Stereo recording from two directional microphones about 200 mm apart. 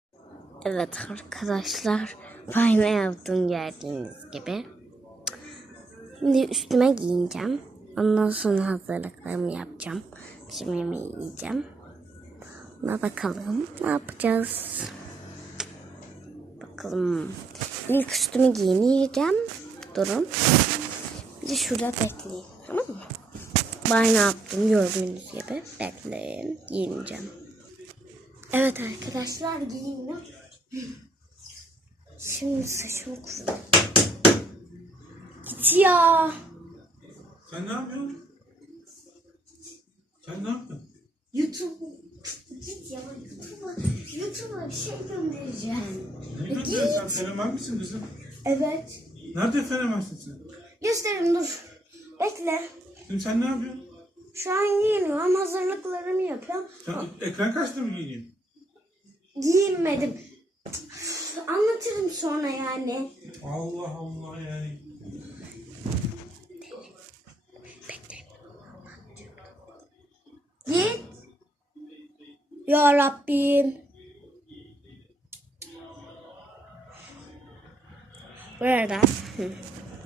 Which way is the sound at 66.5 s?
Centre (ahead or behind).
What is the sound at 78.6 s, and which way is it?
Speech, 10° right (ahead or behind).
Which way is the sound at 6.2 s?
Centre (ahead or behind).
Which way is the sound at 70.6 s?
10° right (ahead or behind).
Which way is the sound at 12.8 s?
10° right (ahead or behind).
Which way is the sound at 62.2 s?
20° right (ahead or behind).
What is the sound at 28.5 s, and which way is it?
Speech, 10° right (ahead or behind).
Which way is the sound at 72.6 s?
10° right (ahead or behind).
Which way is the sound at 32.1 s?
15° right (ahead or behind).